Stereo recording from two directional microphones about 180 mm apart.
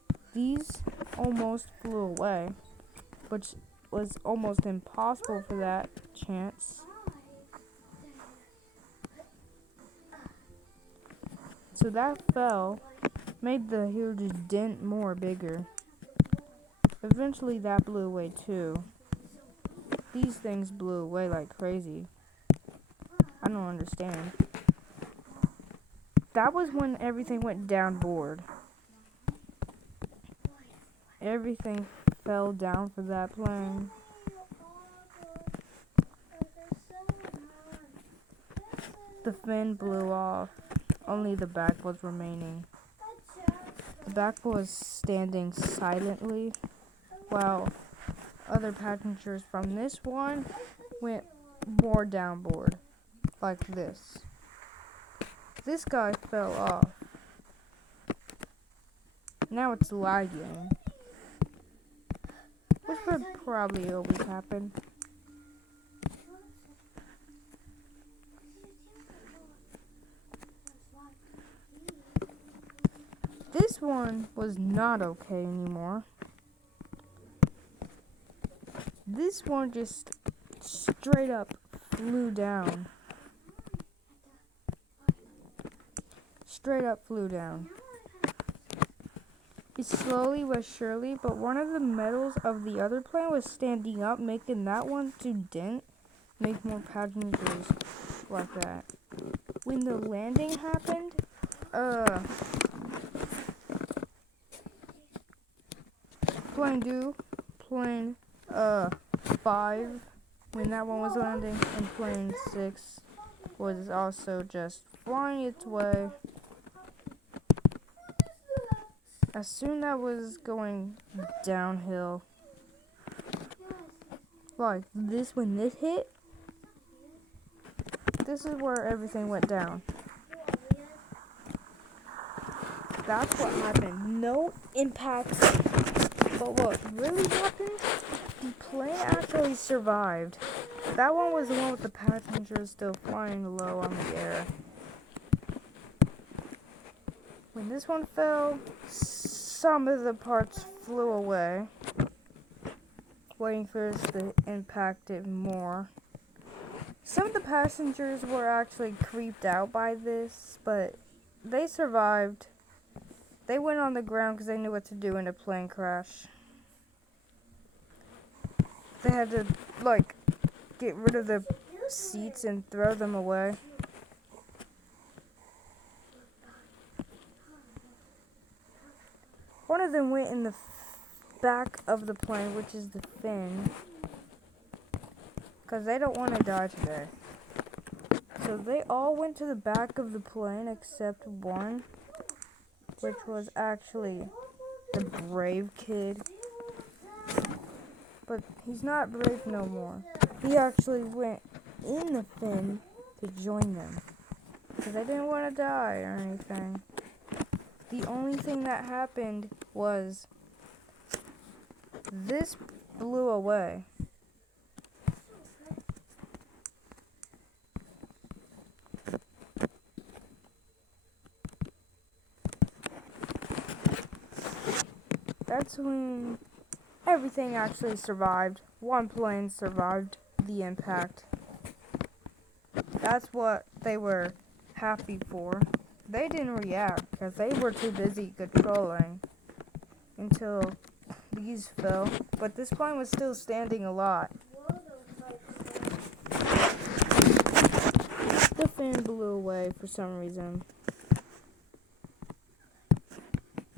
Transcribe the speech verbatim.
these almost blew away, which was almost impossible for that chance. So that fell, made the huge dent more bigger. Eventually that blew away too. These things blew away like crazy. I don't understand. That was when everything went downboard. Everything fell down for that plane. The fin blew off. Only the back was remaining. The back was standing silently, while other passengers from this one went more downboard, like this. This guy fell off. Now it's lagging, which would probably always happen. This one was not okay anymore. This one just straight up flew down. Straight up flew down. It slowly but surely, but one of the metals of the other plane was standing up, making that one to dent, make more passengers like that. When the landing happened, uh, plane do, plane, uh, five, when that one was landing, and plane six was also just flying its way. As soon as that was going downhill, like this, when this hit, this is where everything went down. That's what happened. No impact. But what really happened, the plane actually survived. That one was the one with the passengers still flying low on the air. When this one fell, some of the parts flew away, waiting for us to impact it more. Some of the passengers were actually creeped out by this, but they survived. They went on the ground because they knew what to do in a plane crash. They had to, like, get rid of the seats and throw them away. One of them went in the back of the plane, which is the fin, because they don't want to die today. So they all went to the back of the plane except one, which was actually the brave kid. But he's not brave no more. He actually went in the fin to join them, because they didn't want to die or anything. The only thing that happened was this blew away. That's when everything actually survived. One plane survived the impact. That's what they were happy for. They didn't react because they were too busy controlling until these fell. But this plane was still standing a lot. The fin blew away for some reason.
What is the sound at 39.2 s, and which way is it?
Speech, 15° right (ahead or behind).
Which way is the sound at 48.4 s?
Centre (ahead or behind).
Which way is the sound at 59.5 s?
Centre (ahead or behind).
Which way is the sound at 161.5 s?
5° right (ahead or behind).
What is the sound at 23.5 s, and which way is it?
Speech, 5° right (ahead or behind).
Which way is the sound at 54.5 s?
40° right (ahead or behind).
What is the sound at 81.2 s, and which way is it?
Speech, 5° right (ahead or behind).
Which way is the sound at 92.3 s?
10° right (ahead or behind).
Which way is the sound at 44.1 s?
20° right (ahead or behind).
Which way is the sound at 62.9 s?
5° right (ahead or behind).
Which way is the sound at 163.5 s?
10° right (ahead or behind).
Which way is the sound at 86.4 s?
5° right (ahead or behind).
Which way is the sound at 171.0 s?
10° right (ahead or behind).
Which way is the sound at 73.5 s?
5° right (ahead or behind).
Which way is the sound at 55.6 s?
Centre (ahead or behind).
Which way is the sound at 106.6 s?
10° right (ahead or behind).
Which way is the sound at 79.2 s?
Centre (ahead or behind).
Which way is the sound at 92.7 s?
10° right (ahead or behind).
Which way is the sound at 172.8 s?
15° right (ahead or behind).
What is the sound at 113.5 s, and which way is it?
Speech, centre (ahead or behind).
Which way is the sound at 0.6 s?
15° right (ahead or behind).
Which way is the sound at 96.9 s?
15° right (ahead or behind).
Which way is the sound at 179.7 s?
15° right (ahead or behind).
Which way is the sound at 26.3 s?
10° right (ahead or behind).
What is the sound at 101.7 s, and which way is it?
Speech, 5° right (ahead or behind).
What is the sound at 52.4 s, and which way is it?
Speech, 10° right (ahead or behind).